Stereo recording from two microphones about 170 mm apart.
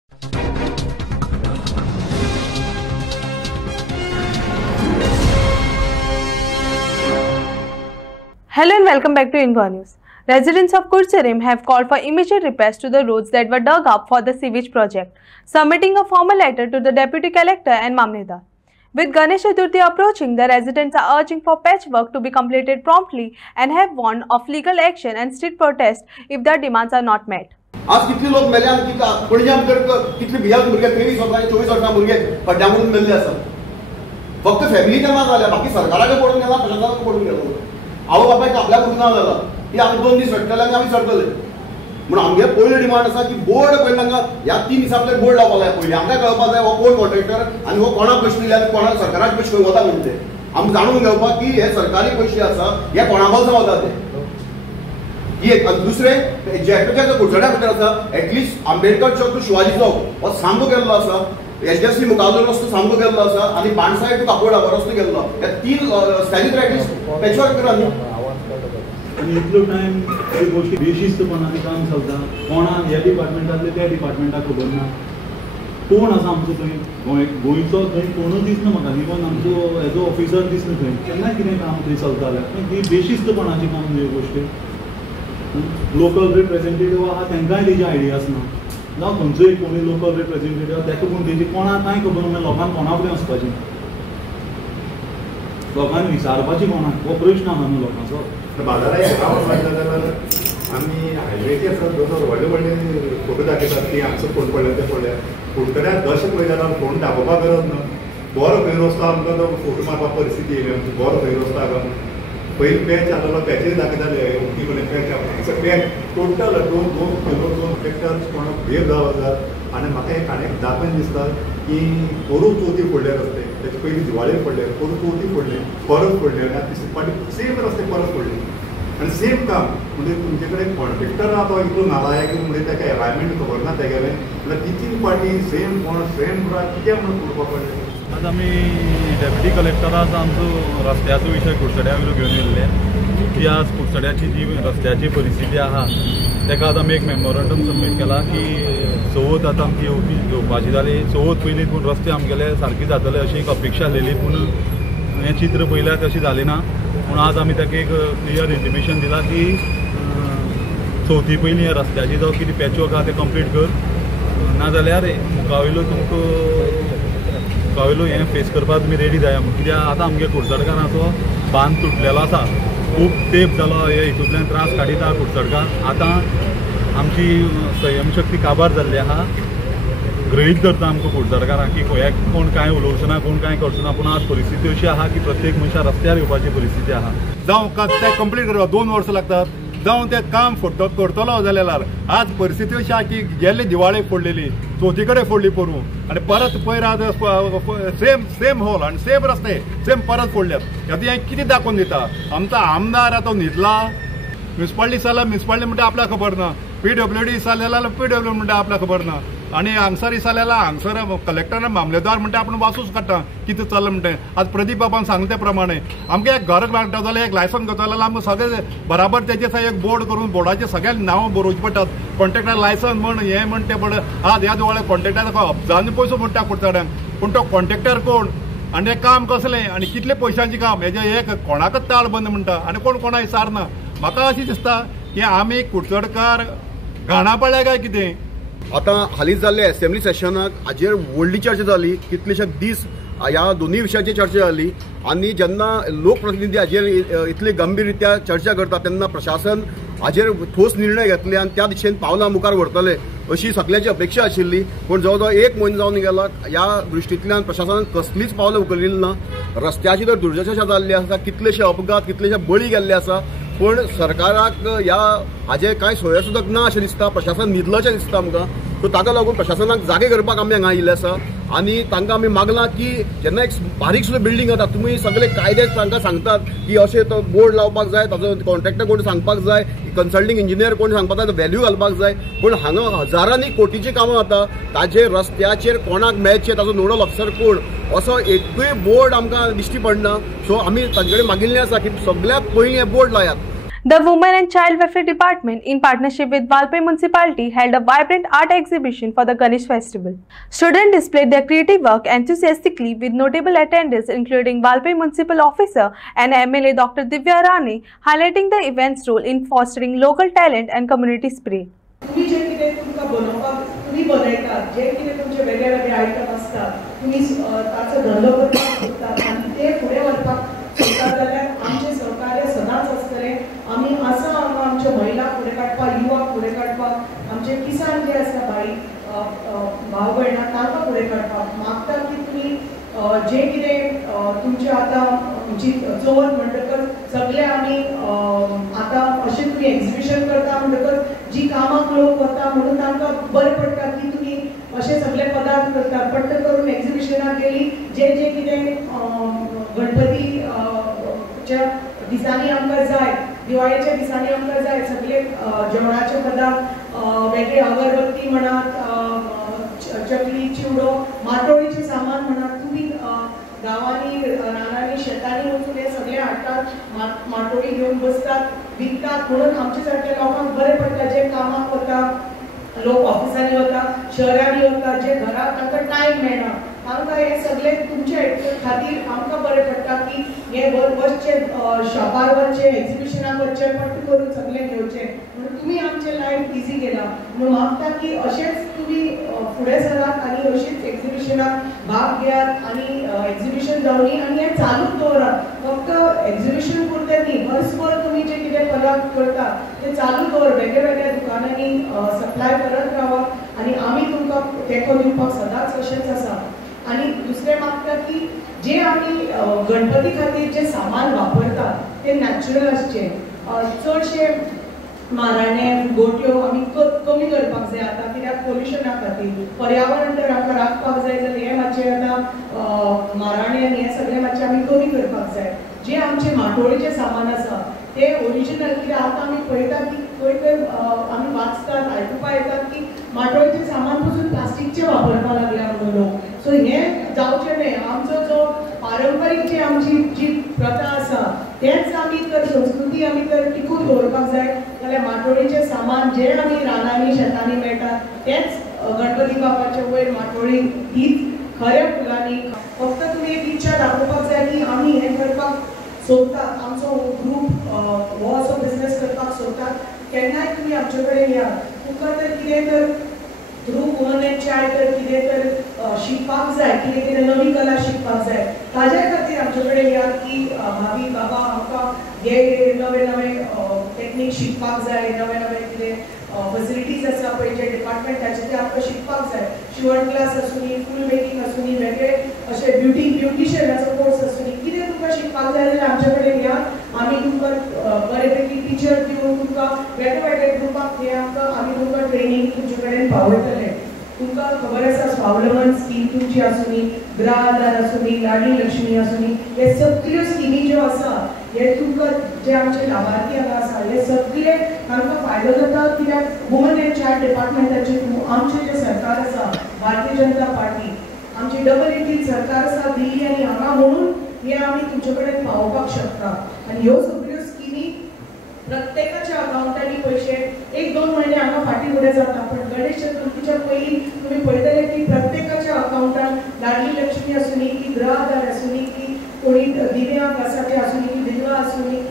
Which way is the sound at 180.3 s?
10° left (ahead or behind).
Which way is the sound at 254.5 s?
20° left (ahead or behind).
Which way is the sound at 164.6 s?
5° left (ahead or behind).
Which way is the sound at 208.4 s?
10° right (ahead or behind).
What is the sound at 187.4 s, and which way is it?
A man's voice, 10° right (ahead or behind).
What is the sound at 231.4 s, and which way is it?
A man's voice, 10° right (ahead or behind).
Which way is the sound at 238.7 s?
20° left (ahead or behind).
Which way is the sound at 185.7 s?
10° left (ahead or behind).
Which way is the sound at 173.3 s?
5° left (ahead or behind).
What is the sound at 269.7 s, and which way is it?
A man's voice, 30° left (ahead or behind).